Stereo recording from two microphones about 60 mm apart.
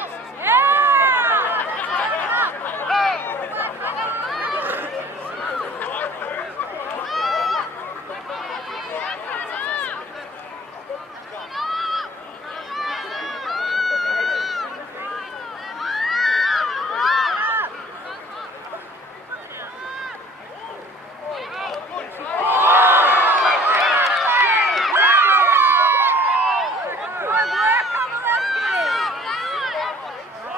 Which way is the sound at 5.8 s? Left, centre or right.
Left.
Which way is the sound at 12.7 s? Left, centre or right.
Centre.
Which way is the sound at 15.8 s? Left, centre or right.
Centre.